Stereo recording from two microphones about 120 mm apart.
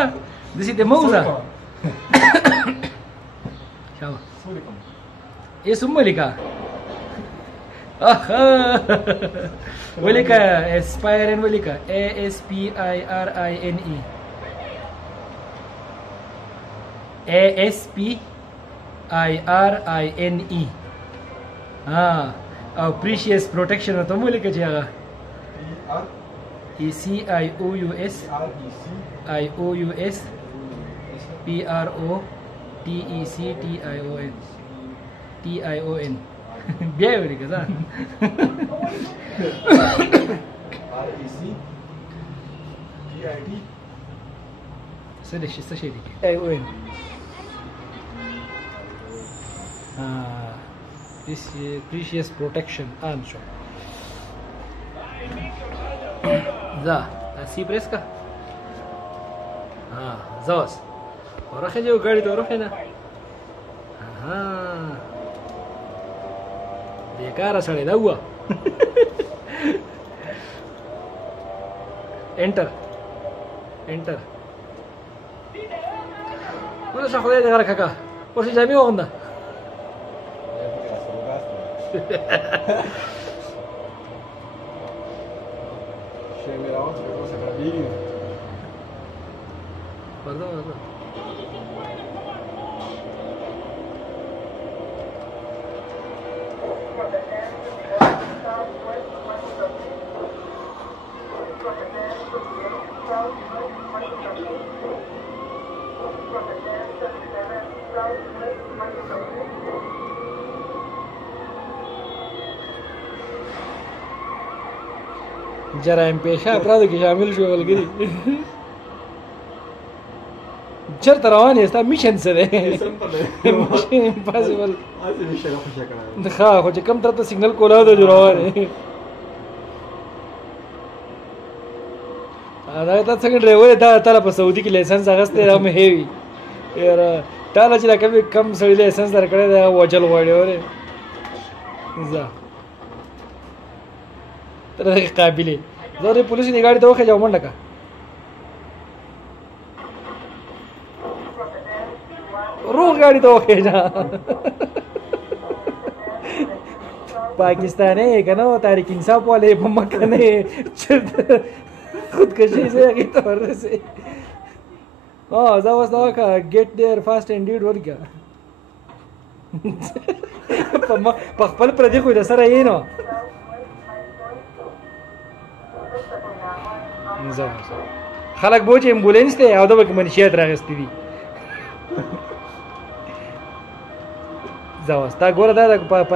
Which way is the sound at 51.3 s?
15° left (ahead or behind).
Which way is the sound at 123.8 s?
30° left (ahead or behind).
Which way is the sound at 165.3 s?
15° left (ahead or behind).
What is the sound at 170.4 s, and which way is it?
Chuckle, 20° left (ahead or behind).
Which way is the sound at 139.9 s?
25° left (ahead or behind).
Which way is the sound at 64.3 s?
10° left (ahead or behind).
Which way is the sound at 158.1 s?
10° left (ahead or behind).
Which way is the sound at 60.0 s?
5° left (ahead or behind).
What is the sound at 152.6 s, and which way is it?
A man's voice, 20° left (ahead or behind).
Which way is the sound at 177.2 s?
5° left (ahead or behind).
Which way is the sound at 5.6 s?
5° left (ahead or behind).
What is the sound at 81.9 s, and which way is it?
Speech, 5° left (ahead or behind).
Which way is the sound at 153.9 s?
20° left (ahead or behind).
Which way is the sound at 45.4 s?
10° left (ahead or behind).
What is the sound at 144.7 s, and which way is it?
A man's voice, 30° left (ahead or behind).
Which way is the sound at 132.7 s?
25° left (ahead or behind).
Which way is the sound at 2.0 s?
Centre (ahead or behind).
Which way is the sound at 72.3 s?
5° left (ahead or behind).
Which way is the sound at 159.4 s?
20° left (ahead or behind).